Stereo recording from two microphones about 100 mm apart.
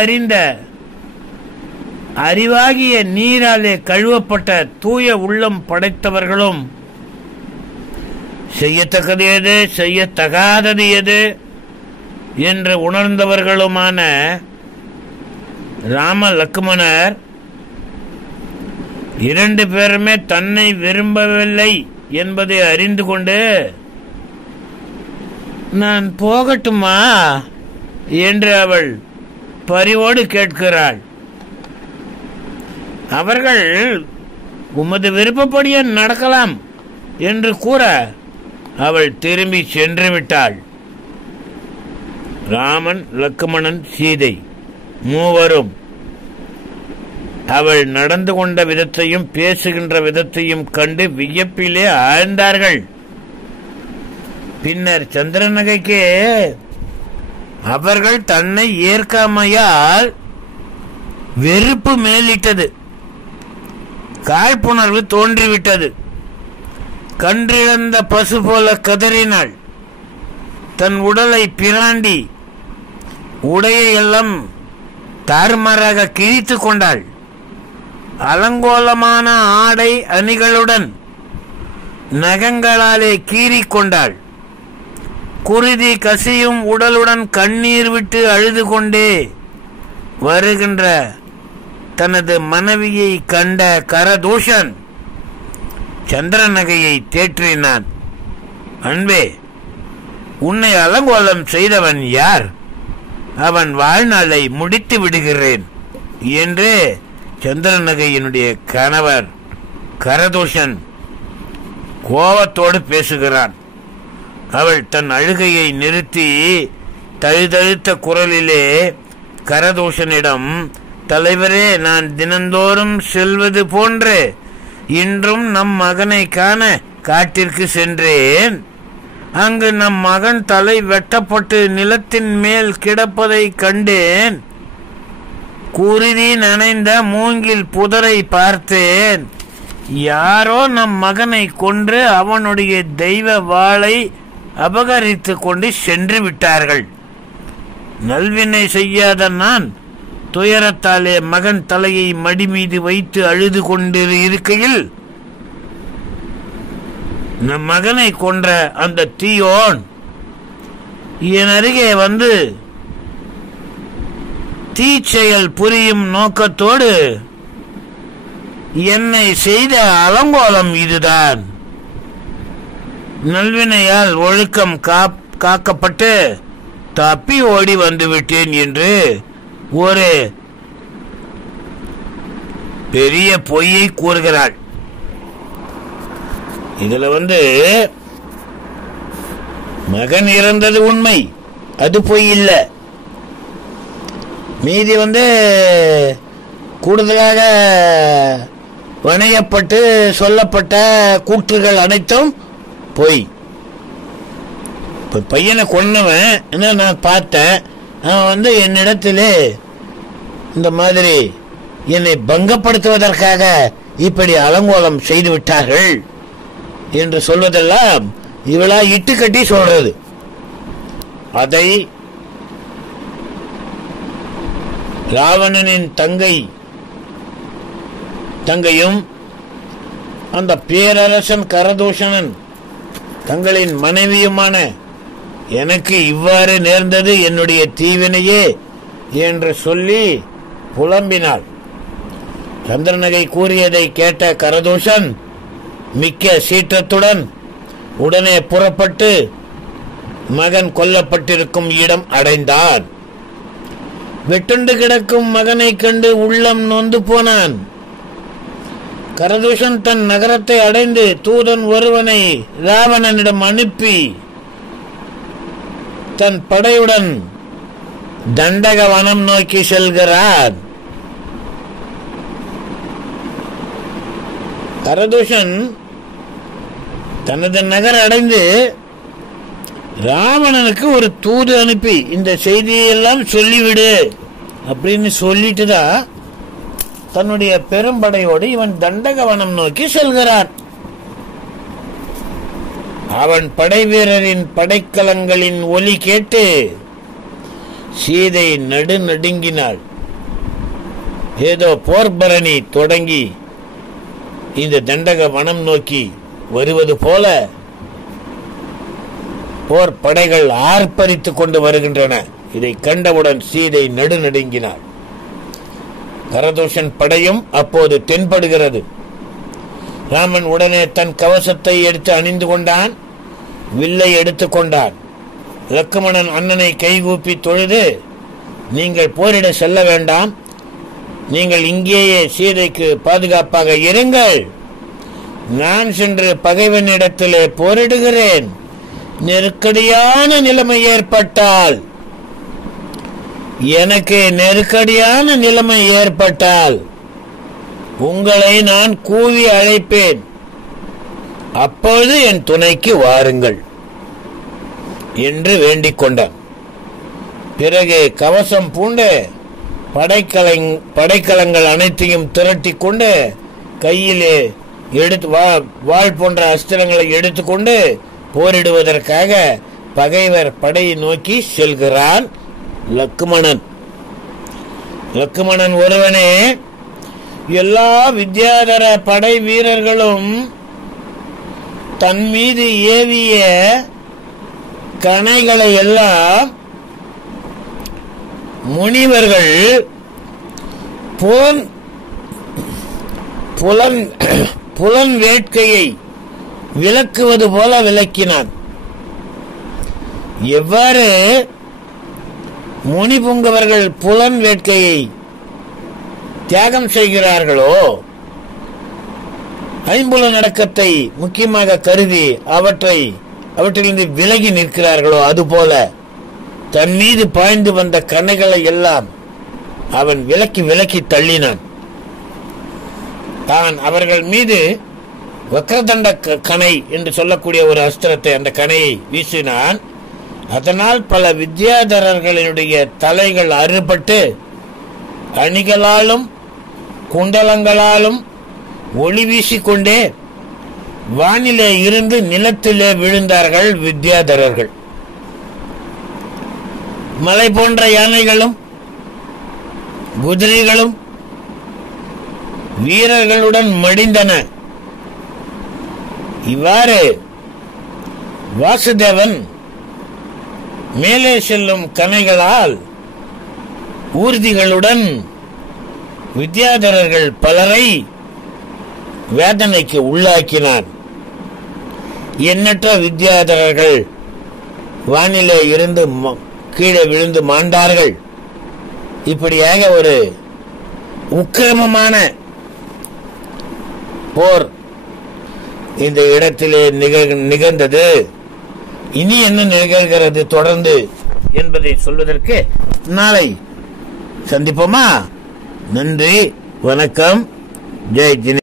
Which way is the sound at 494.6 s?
45° right (ahead or behind).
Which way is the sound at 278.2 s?
45° right (ahead or behind).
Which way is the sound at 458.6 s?
90° right.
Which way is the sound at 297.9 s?
60° right (ahead or behind).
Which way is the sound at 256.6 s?
45° right (ahead or behind).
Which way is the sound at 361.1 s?
90° right.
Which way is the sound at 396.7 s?
60° right (ahead or behind).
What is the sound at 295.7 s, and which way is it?
A man's voice, 65° right (ahead or behind).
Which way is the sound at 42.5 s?
20° right (ahead or behind).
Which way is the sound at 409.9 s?
65° right (ahead or behind).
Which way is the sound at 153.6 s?
45° right (ahead or behind).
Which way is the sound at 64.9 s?
30° right (ahead or behind).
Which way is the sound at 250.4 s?
65° right (ahead or behind).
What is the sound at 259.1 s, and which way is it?
A man's voice, 65° right (ahead or behind).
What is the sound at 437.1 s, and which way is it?
Speech, 90° right.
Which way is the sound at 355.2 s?
60° right (ahead or behind).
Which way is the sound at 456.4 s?
90° right.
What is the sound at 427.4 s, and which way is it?
A man's voice, 85° right.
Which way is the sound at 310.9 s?
50° right (ahead or behind).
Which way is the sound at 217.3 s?
60° right (ahead or behind).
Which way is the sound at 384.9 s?
65° right (ahead or behind).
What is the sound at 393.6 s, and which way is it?
Speech, 60° right (ahead or behind).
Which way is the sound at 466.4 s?
90° right.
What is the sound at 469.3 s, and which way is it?
Speech, 60° right (ahead or behind).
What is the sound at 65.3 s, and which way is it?
A man's voice, 45° right (ahead or behind).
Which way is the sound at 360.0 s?
70° right (ahead or behind).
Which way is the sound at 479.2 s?
45° right (ahead or behind).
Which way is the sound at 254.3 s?
65° right (ahead or behind).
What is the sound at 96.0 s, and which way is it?
A man's voice, 30° right (ahead or behind).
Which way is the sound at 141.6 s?
5° left (ahead or behind).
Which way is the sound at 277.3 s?
65° right (ahead or behind).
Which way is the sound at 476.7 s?
65° right (ahead or behind).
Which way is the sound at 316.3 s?
65° right (ahead or behind).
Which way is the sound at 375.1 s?
75° right (ahead or behind).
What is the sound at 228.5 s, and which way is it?
Speech, 70° right (ahead or behind).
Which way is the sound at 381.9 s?
70° right (ahead or behind).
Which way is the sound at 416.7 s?
80° right.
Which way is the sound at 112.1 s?
30° right (ahead or behind).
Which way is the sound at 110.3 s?
35° right (ahead or behind).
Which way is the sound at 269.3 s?
55° right (ahead or behind).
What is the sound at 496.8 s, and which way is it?
A man's voice, 25° right (ahead or behind).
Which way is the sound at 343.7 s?
80° right.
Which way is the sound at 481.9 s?
45° right (ahead or behind).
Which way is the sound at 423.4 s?
80° right.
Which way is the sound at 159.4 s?
25° right (ahead or behind).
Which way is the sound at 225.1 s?
65° right (ahead or behind).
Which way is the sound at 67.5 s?
40° right (ahead or behind).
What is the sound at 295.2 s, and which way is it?
A man's voice, 65° right (ahead or behind).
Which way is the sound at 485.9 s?
45° right (ahead or behind).